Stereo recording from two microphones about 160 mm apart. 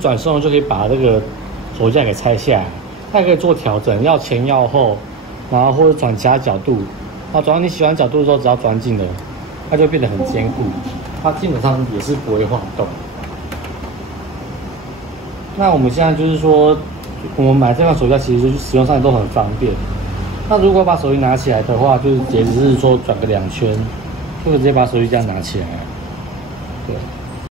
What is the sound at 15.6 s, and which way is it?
Speech, 45° right (ahead or behind).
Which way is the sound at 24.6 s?
60° right (ahead or behind).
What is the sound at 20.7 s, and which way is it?
Speech, 45° right (ahead or behind).